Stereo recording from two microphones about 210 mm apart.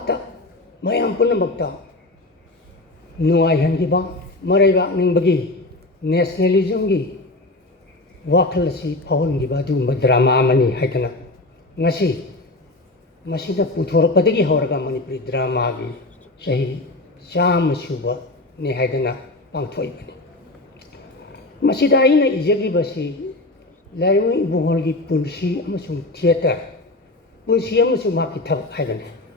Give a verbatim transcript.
mayam punamagta nuai hangiba maraiba ningbagi nationalism gi wakhal si phawon gi badu drama amani haitana ngasi masida puthorpadagi hawraga manipuri drama gi sahi cham suba ne haidana pangthoi bani masida aina ijagi basi laimoi buhol gi pulsi amasung theater pulsi amasung ma ki thab haidana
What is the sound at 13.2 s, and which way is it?
A man's voice, 55° left (ahead or behind).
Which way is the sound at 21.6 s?
55° left (ahead or behind).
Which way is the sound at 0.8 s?
55° left (ahead or behind).